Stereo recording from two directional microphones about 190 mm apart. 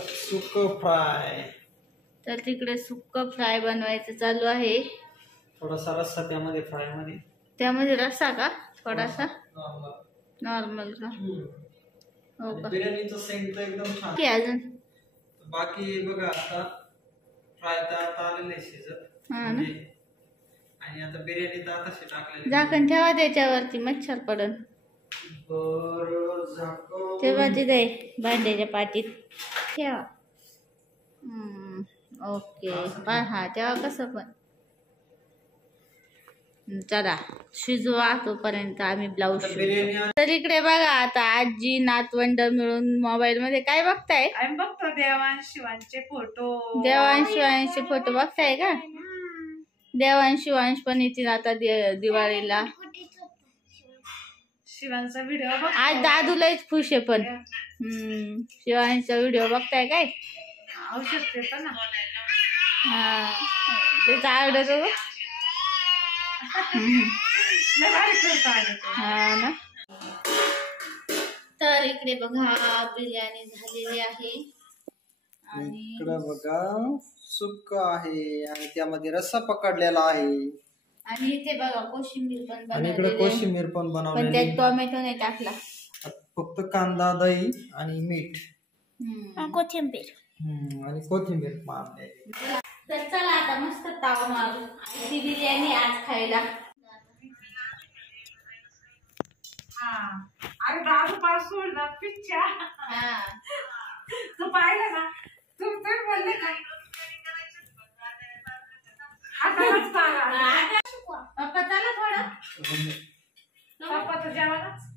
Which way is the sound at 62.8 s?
15° right (ahead or behind).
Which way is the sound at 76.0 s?
15° left (ahead or behind).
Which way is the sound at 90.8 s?
30° left (ahead or behind).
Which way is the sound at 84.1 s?
45° right (ahead or behind).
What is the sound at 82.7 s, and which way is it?
Speech, 25° left (ahead or behind).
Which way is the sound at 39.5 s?
10° left (ahead or behind).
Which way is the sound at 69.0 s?
10° right (ahead or behind).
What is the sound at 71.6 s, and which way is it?
Hands, 30° right (ahead or behind).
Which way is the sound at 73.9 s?
50° right (ahead or behind).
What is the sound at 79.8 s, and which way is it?
Speech, 15° left (ahead or behind).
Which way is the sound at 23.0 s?
5° right (ahead or behind).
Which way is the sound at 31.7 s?
5° right (ahead or behind).